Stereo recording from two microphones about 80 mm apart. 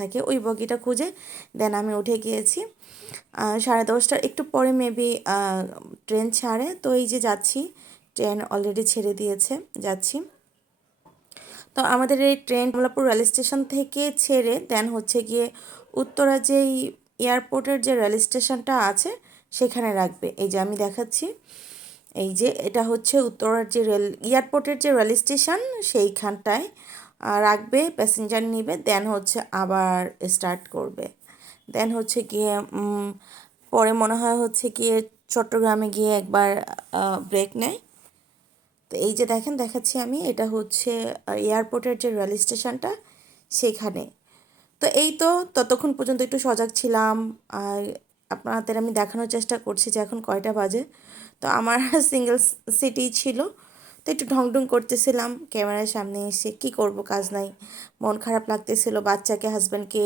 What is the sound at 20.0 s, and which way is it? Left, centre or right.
A woman's voice, right.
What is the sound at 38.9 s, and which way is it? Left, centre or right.
A woman's voice, right.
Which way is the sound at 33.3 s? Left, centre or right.
Right.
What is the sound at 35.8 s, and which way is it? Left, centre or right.
A woman's voice, right.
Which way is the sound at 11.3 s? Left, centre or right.
Right.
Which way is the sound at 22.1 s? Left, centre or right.
Right.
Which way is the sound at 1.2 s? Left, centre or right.
Right.